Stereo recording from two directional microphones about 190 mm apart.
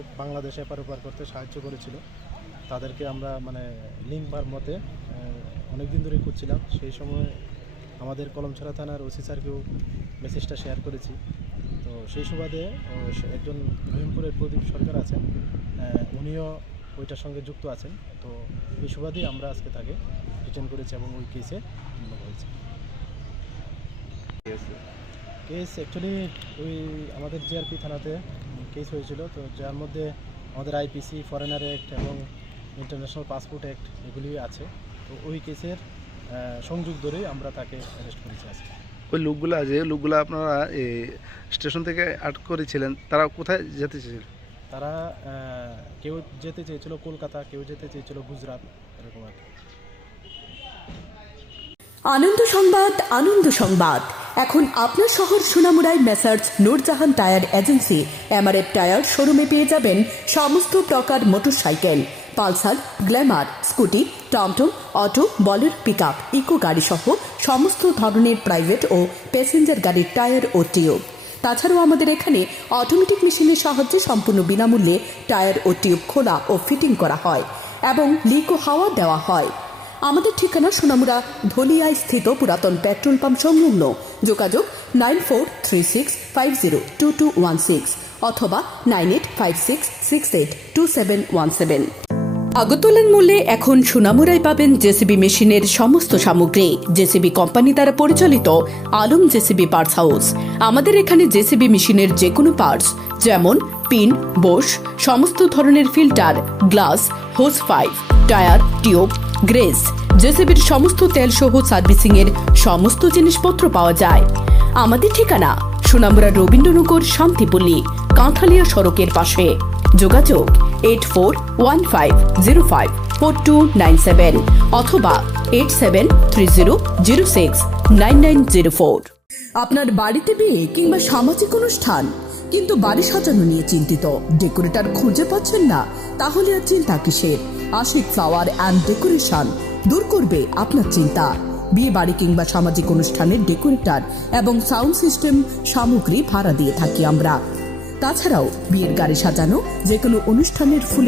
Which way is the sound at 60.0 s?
Centre (ahead or behind).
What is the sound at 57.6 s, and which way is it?
A woman's voice, centre (ahead or behind).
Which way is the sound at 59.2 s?
Centre (ahead or behind).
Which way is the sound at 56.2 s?
10° left (ahead or behind).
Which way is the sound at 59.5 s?
15° left (ahead or behind).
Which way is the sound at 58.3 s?
15° left (ahead or behind).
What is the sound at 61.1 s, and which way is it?
A woman's voice, 15° left (ahead or behind).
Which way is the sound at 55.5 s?
Centre (ahead or behind).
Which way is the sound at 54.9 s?
15° left (ahead or behind).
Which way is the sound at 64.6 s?
10° left (ahead or behind).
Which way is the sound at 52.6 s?
Centre (ahead or behind).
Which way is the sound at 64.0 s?
Centre (ahead or behind).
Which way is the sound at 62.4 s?
15° left (ahead or behind).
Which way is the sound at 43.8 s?
15° right (ahead or behind).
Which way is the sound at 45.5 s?
30° right (ahead or behind).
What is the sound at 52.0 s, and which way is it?
A woman's voice, 10° left (ahead or behind).